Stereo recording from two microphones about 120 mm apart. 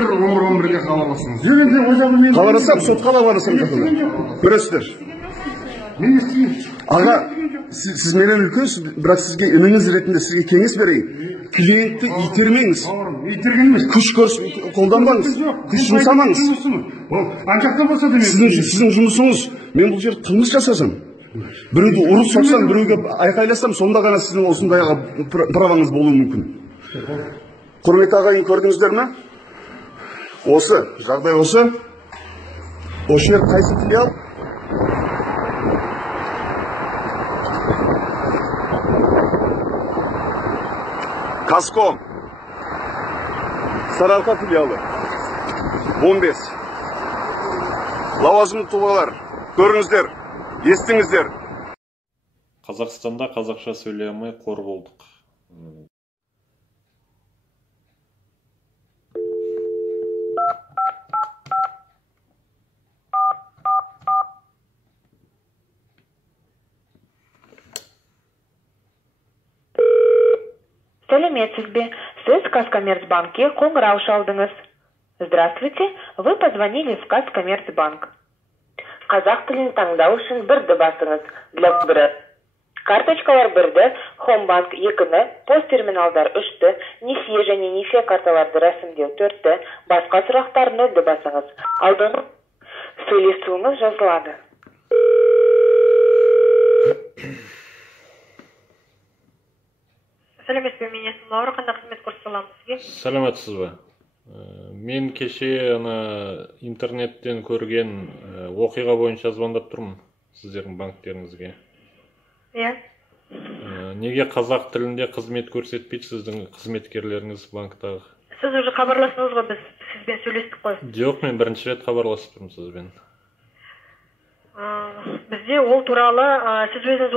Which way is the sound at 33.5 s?
30° right (ahead or behind).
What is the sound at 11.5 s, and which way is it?
A man's voice, 60° right (ahead or behind).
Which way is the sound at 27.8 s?
45° right (ahead or behind).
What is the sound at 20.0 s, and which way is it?
A man's voice, 60° right (ahead or behind).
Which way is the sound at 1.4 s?
30° right (ahead or behind).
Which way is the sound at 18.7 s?
75° right (ahead or behind).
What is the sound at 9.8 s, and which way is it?
A man's voice, 25° right (ahead or behind).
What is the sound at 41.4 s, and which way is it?
Speech, centre (ahead or behind).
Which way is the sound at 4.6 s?
Centre (ahead or behind).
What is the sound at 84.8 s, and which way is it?
Speech, centre (ahead or behind).